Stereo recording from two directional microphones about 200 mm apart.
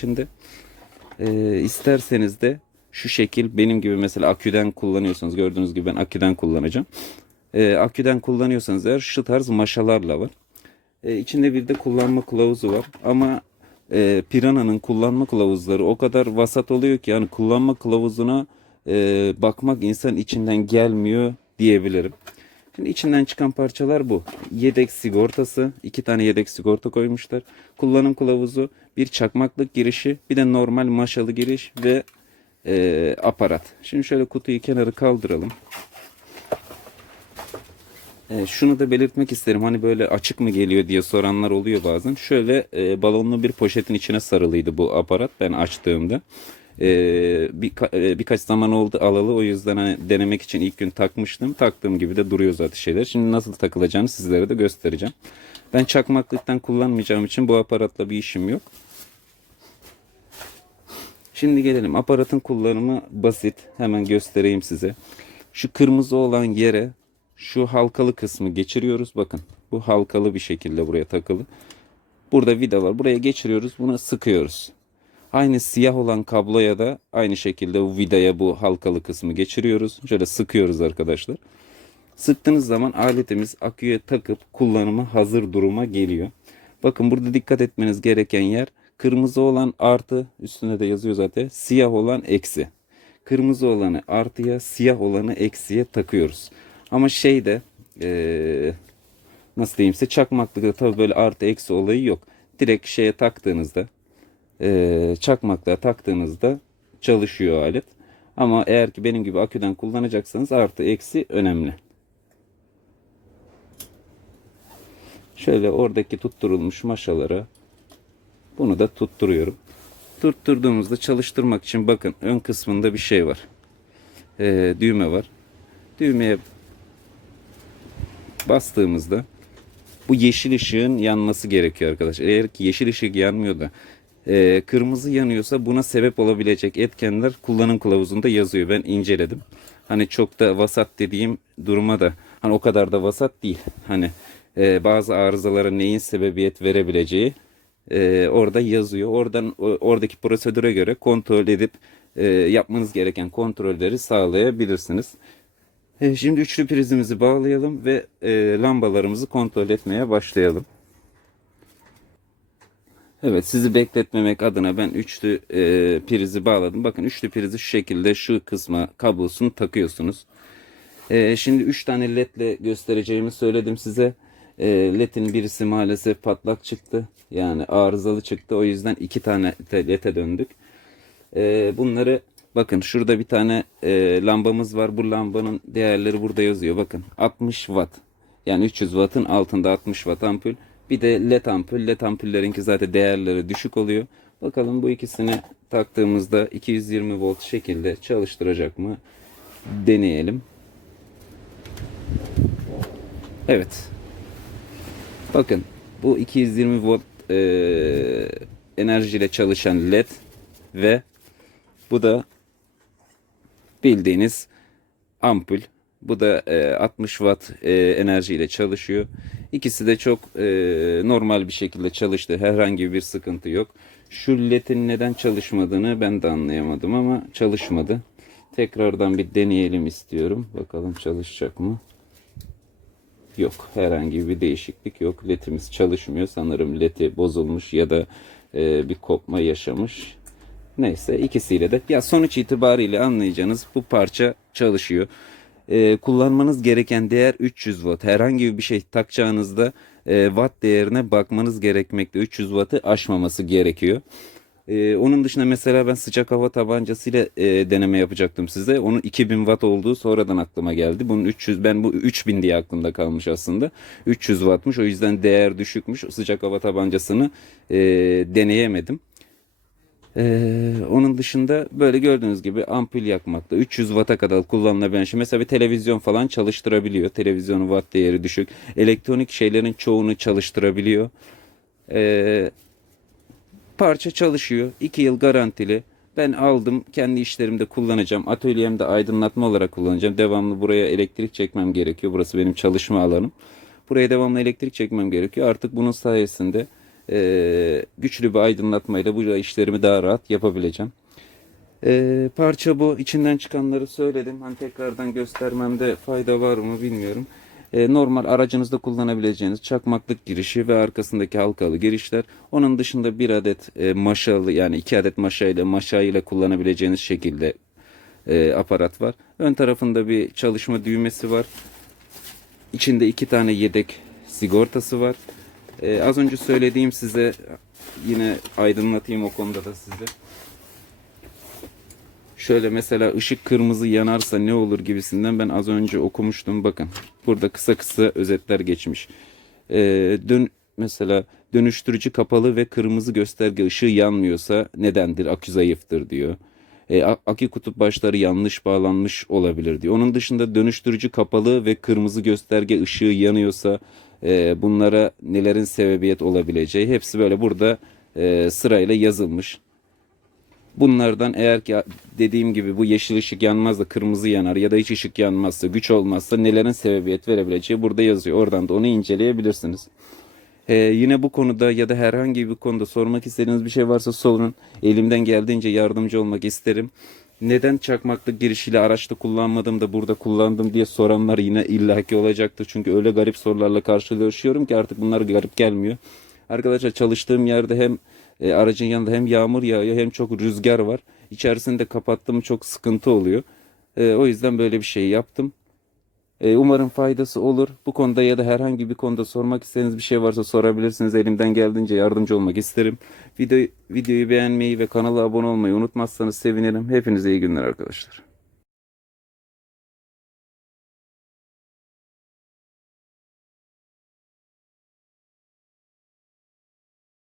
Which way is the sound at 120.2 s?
55° left (ahead or behind).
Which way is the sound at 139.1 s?
50° left (ahead or behind).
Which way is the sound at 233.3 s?
35° left (ahead or behind).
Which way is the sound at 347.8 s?
35° left (ahead or behind).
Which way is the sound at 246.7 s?
45° left (ahead or behind).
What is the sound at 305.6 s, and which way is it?
Speech, 25° left (ahead or behind).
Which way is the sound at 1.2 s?
55° left (ahead or behind).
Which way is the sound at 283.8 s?
50° left (ahead or behind).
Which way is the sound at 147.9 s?
50° left (ahead or behind).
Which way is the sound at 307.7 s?
30° left (ahead or behind).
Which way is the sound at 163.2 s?
20° left (ahead or behind).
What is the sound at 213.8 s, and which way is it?
Speech, 35° left (ahead or behind).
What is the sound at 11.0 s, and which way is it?
Speech, 55° left (ahead or behind).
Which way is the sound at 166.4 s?
45° left (ahead or behind).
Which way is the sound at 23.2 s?
50° left (ahead or behind).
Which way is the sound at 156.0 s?
50° left (ahead or behind).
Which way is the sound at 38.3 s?
45° left (ahead or behind).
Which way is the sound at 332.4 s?
55° left (ahead or behind).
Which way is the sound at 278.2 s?
35° left (ahead or behind).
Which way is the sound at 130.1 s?
35° left (ahead or behind).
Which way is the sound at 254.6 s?
50° left (ahead or behind).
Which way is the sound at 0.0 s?
40° left (ahead or behind).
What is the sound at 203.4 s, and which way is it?
Speech, 40° left (ahead or behind).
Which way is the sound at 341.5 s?
45° left (ahead or behind).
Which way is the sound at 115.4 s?
35° left (ahead or behind).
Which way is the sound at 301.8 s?
50° left (ahead or behind).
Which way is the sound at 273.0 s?
40° left (ahead or behind).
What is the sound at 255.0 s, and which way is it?
Speech, 45° left (ahead or behind).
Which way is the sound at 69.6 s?
40° left (ahead or behind).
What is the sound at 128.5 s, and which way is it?
Speech, 50° left (ahead or behind).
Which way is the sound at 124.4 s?
50° left (ahead or behind).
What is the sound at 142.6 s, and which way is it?
Speech, 30° left (ahead or behind).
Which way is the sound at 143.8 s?
45° left (ahead or behind).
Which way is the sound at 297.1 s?
50° left (ahead or behind).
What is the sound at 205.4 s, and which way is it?
Speech, 50° left (ahead or behind).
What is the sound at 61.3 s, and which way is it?
Speech, 55° left (ahead or behind).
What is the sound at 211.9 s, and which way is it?
Speech, 30° left (ahead or behind).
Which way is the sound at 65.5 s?
35° left (ahead or behind).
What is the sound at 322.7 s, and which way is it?
Speech, 55° left (ahead or behind).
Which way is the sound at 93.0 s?
45° left (ahead or behind).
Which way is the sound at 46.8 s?
45° left (ahead or behind).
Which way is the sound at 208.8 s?
50° left (ahead or behind).